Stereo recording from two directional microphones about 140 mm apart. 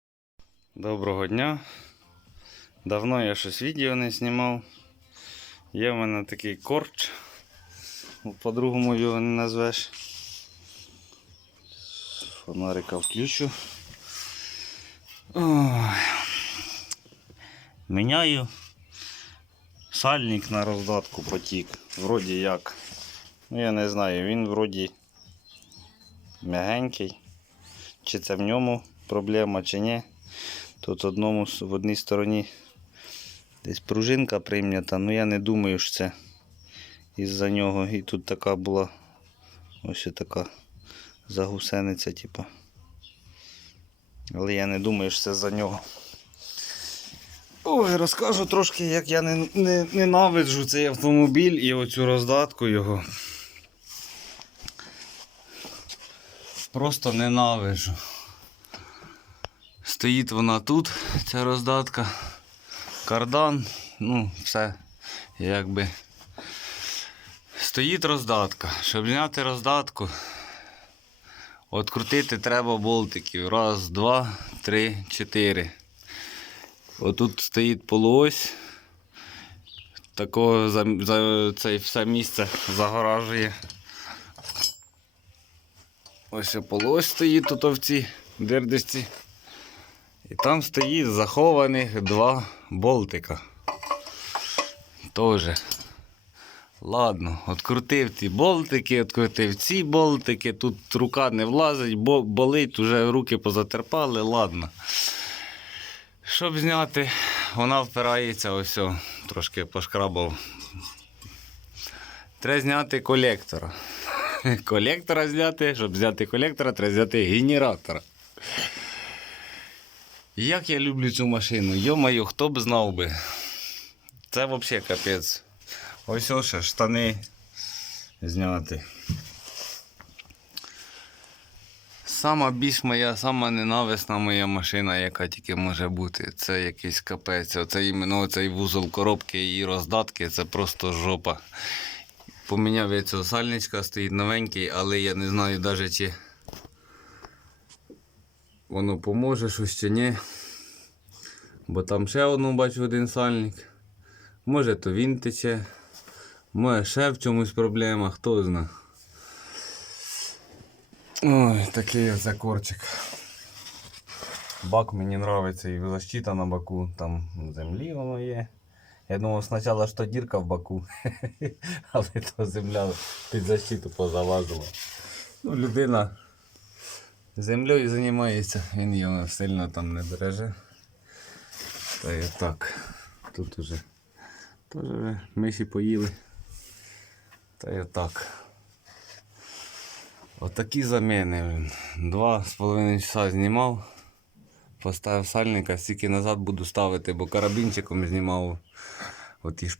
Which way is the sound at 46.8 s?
Centre (ahead or behind).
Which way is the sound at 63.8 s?
40° right (ahead or behind).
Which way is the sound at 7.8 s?
20° right (ahead or behind).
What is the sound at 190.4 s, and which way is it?
Speech, 35° right (ahead or behind).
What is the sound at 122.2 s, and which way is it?
Speech, 5° right (ahead or behind).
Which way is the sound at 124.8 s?
15° right (ahead or behind).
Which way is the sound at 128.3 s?
10° right (ahead or behind).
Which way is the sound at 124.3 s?
40° right (ahead or behind).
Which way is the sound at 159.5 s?
30° right (ahead or behind).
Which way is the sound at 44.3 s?
10° right (ahead or behind).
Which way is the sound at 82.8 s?
10° right (ahead or behind).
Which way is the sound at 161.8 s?
35° right (ahead or behind).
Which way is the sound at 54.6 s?
15° right (ahead or behind).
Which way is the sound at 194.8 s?
90° right.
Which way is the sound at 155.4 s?
15° right (ahead or behind).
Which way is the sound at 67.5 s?
10° right (ahead or behind).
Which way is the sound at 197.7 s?
25° right (ahead or behind).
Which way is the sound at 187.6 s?
20° right (ahead or behind).